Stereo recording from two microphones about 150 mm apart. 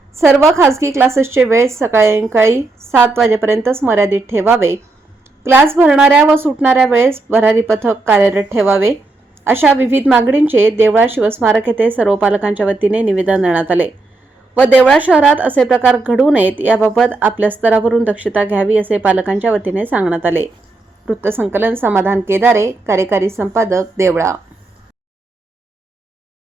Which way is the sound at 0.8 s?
15° right (ahead or behind).